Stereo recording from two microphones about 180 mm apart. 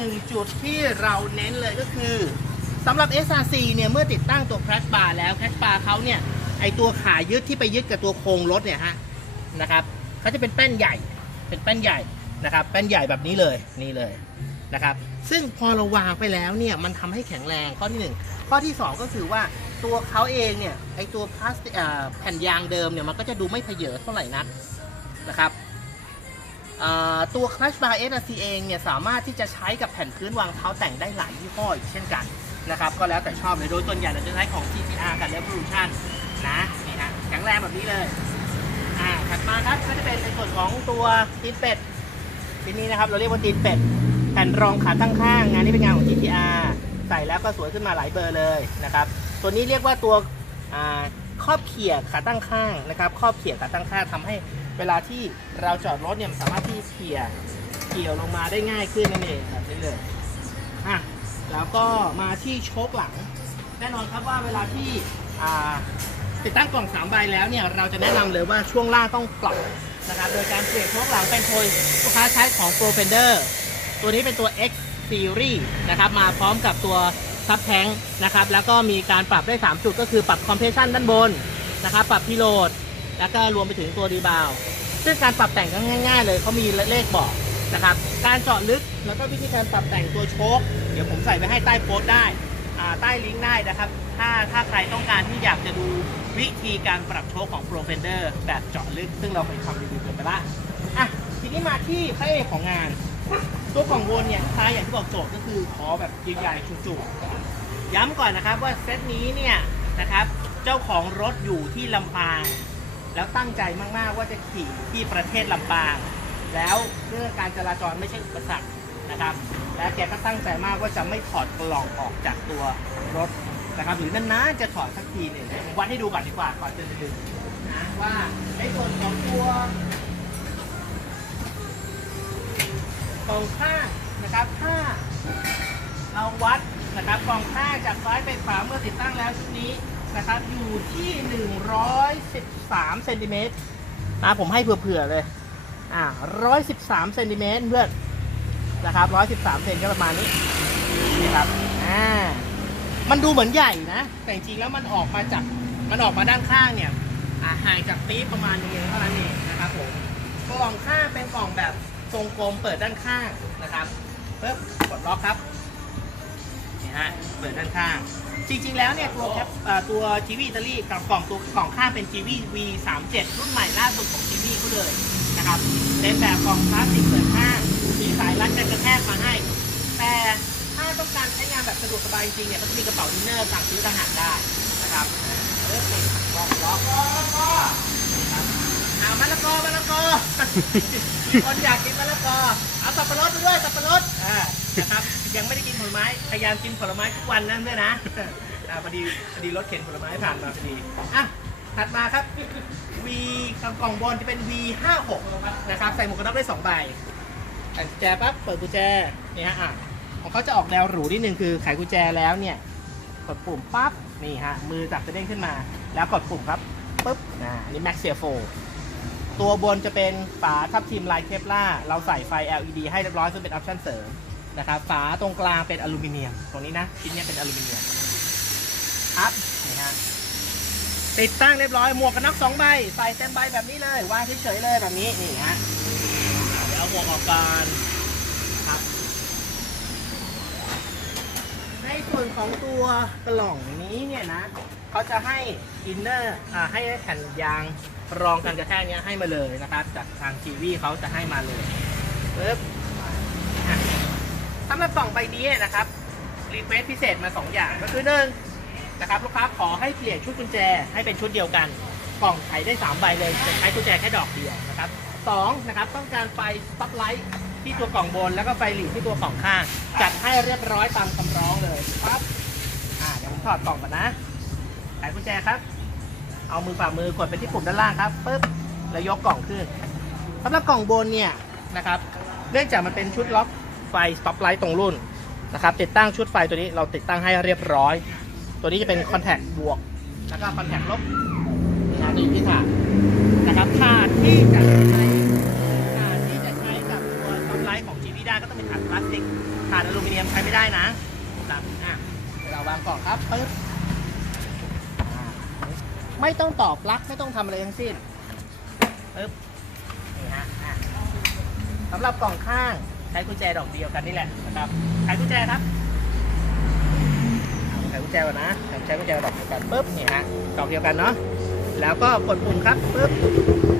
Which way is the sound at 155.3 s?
30° left (ahead or behind).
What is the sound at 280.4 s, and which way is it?
Speech, 15° left (ahead or behind).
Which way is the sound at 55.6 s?
5° right (ahead or behind).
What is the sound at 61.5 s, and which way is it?
Speech, 30° left (ahead or behind).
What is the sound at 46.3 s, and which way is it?
Speech, 20° left (ahead or behind).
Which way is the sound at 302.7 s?
25° left (ahead or behind).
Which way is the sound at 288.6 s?
30° left (ahead or behind).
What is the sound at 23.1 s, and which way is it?
A woman's voice, 25° left (ahead or behind).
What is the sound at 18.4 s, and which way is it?
Speech, 15° left (ahead or behind).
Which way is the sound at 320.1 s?
30° right (ahead or behind).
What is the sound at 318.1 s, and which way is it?
Speech, 25° right (ahead or behind).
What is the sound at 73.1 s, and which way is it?
Speech, 30° left (ahead or behind).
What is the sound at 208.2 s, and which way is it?
Speech, 30° left (ahead or behind).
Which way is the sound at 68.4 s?
20° left (ahead or behind).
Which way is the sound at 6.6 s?
45° left (ahead or behind).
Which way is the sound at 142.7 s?
15° left (ahead or behind).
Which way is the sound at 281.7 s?
Centre (ahead or behind).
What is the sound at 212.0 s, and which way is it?
Speech, 25° left (ahead or behind).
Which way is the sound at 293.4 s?
45° left (ahead or behind).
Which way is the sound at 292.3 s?
45° left (ahead or behind).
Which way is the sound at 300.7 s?
15° left (ahead or behind).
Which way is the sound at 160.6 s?
15° left (ahead or behind).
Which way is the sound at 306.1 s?
45° right (ahead or behind).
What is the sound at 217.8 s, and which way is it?
Speech, 20° left (ahead or behind).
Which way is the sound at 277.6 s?
Centre (ahead or behind).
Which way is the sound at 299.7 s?
15° left (ahead or behind).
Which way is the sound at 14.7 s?
45° left (ahead or behind).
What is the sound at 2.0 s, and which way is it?
Speech, 10° left (ahead or behind).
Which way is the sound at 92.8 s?
15° left (ahead or behind).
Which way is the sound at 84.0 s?
25° left (ahead or behind).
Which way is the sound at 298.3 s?
5° left (ahead or behind).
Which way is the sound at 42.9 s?
20° left (ahead or behind).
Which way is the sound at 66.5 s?
35° left (ahead or behind).